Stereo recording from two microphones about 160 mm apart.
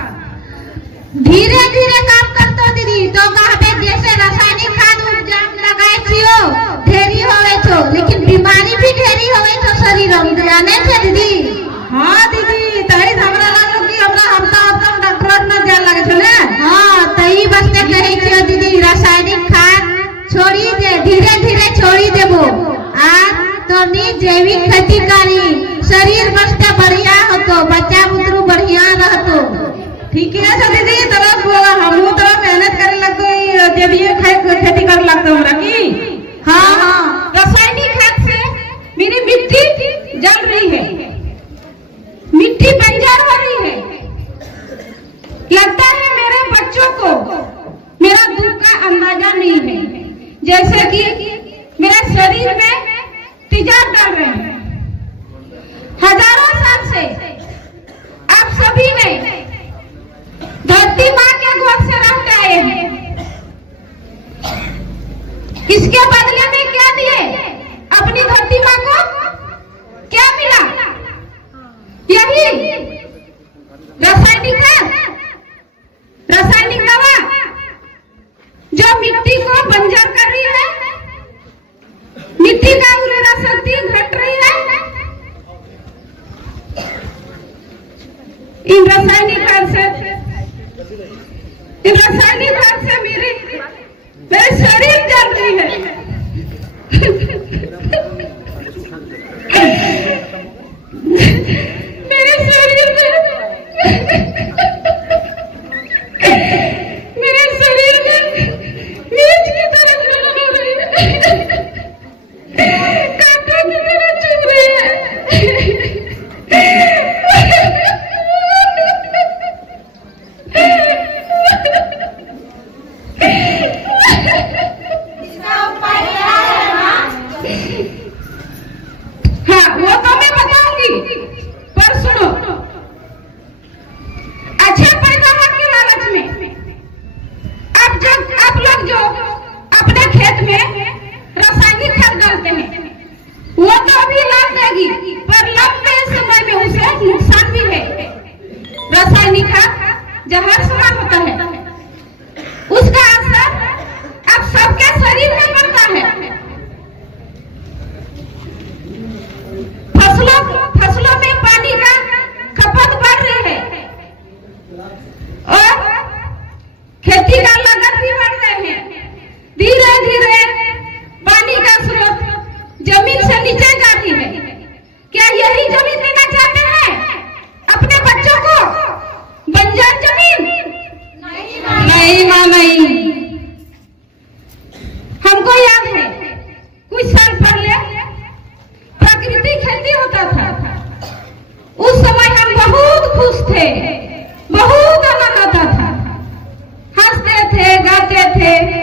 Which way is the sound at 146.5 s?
45° right (ahead or behind).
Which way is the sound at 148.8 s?
45° right (ahead or behind).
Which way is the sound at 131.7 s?
45° right (ahead or behind).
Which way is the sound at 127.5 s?
55° right (ahead or behind).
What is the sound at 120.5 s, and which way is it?
Wail, 50° right (ahead or behind).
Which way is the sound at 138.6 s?
45° right (ahead or behind).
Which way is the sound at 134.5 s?
45° right (ahead or behind).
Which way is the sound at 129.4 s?
45° right (ahead or behind).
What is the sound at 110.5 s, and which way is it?
Music, 55° right (ahead or behind).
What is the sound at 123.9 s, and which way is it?
Snicker, 50° right (ahead or behind).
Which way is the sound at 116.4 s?
55° right (ahead or behind).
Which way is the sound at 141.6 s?
45° right (ahead or behind).